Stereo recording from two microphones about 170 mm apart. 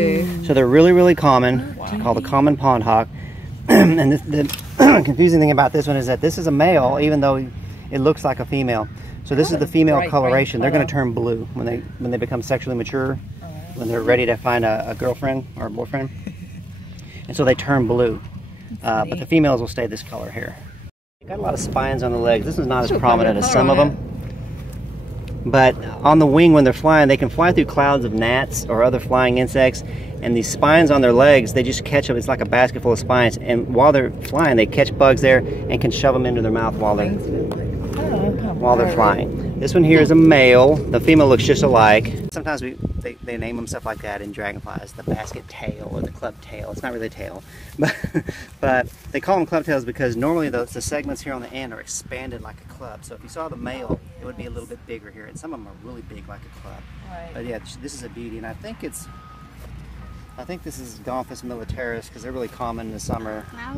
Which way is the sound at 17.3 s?
10° right (ahead or behind).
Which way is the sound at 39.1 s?
Centre (ahead or behind).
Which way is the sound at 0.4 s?
5° right (ahead or behind).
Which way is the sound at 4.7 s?
20° right (ahead or behind).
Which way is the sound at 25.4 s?
Centre (ahead or behind).